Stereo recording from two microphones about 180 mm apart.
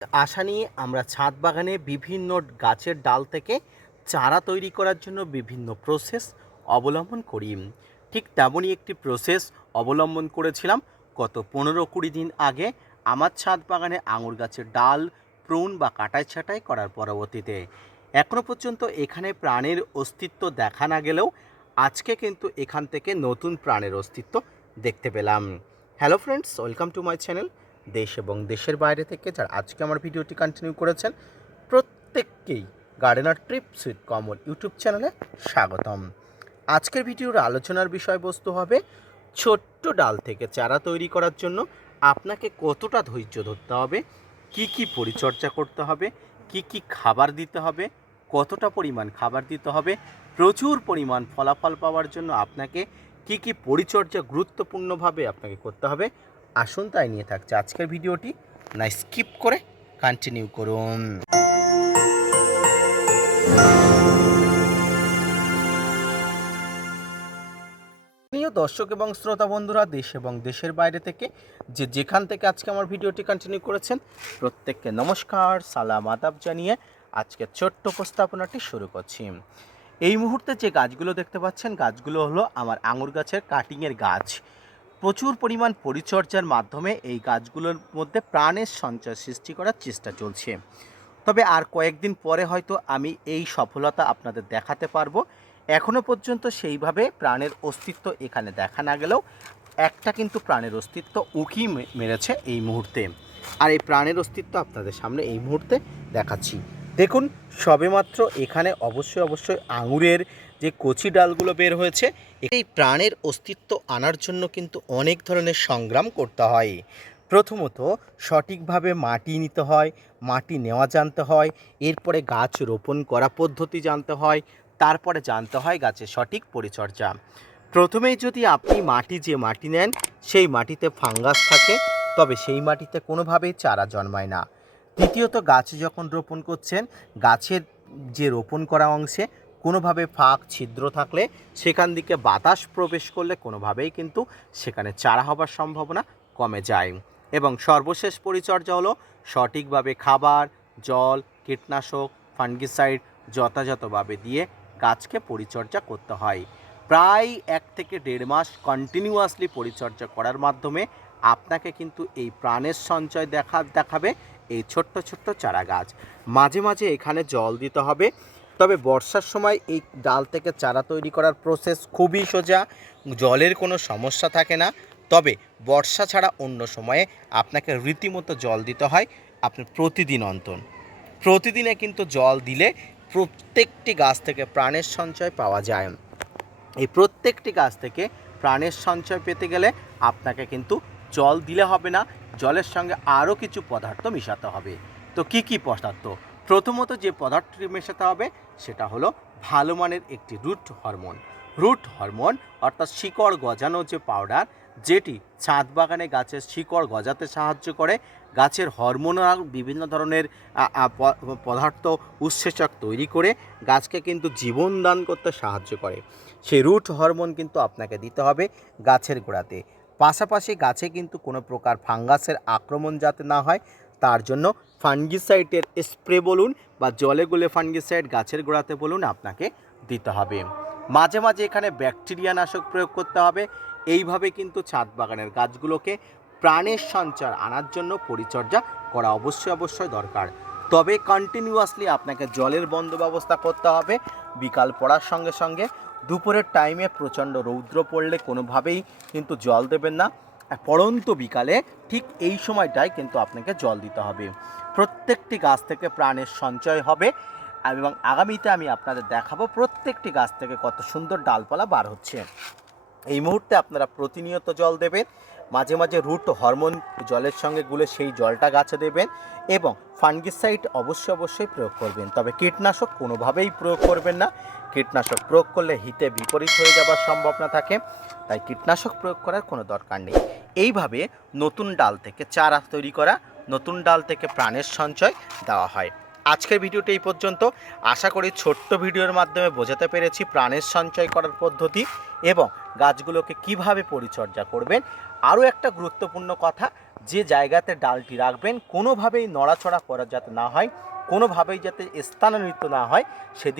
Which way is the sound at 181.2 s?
40° left (ahead or behind).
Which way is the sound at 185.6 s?
Centre (ahead or behind).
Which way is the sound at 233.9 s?
10° left (ahead or behind).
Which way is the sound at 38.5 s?
5° left (ahead or behind).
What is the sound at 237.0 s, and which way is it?
A man's voice, centre (ahead or behind).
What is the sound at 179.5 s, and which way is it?
Speech, 40° left (ahead or behind).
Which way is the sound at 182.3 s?
10° right (ahead or behind).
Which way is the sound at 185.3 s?
25° right (ahead or behind).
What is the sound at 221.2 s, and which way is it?
A man's voice, 10° left (ahead or behind).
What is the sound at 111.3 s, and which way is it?
Speech, 5° right (ahead or behind).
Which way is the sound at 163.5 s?
5° left (ahead or behind).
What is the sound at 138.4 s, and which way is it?
Speech, 10° left (ahead or behind).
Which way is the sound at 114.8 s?
20° right (ahead or behind).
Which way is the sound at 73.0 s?
Centre (ahead or behind).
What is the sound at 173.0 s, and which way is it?
Speech, 5° left (ahead or behind).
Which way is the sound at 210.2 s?
5° left (ahead or behind).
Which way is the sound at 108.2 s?
5° right (ahead or behind).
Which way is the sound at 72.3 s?
25° right (ahead or behind).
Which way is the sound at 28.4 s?
10° left (ahead or behind).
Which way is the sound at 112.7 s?
20° right (ahead or behind).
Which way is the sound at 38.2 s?
20° right (ahead or behind).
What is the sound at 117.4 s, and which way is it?
Speech, 5° left (ahead or behind).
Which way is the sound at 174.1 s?
15° right (ahead or behind).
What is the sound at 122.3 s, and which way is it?
Speech, centre (ahead or behind).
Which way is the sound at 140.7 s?
5° left (ahead or behind).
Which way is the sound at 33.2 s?
5° left (ahead or behind).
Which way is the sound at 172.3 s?
15° right (ahead or behind).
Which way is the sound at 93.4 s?
5° left (ahead or behind).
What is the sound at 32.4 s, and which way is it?
A man's voice, 25° right (ahead or behind).